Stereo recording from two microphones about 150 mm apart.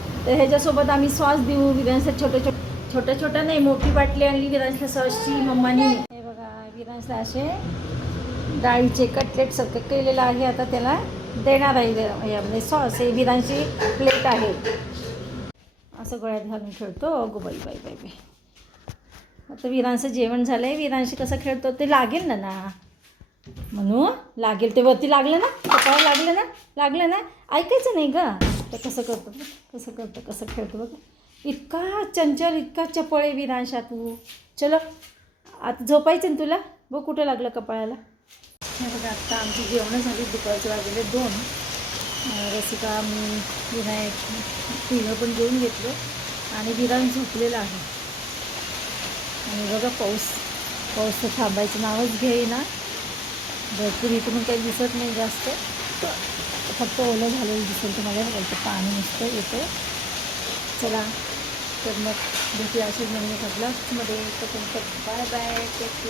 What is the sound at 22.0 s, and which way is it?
A woman's voice, 5° right (ahead or behind).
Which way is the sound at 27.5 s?
20° right (ahead or behind).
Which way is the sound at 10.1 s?
25° right (ahead or behind).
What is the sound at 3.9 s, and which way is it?
A woman's voice, centre (ahead or behind).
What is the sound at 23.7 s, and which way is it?
A woman's voice, 40° right (ahead or behind).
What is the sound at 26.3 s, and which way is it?
Speech, 55° right (ahead or behind).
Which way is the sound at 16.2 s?
15° right (ahead or behind).